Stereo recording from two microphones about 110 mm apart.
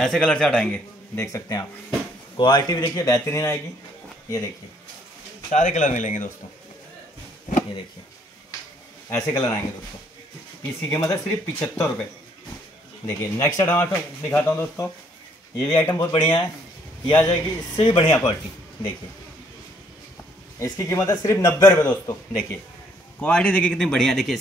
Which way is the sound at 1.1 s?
30° left (ahead or behind).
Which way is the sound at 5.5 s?
90° left.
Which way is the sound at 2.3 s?
45° left (ahead or behind).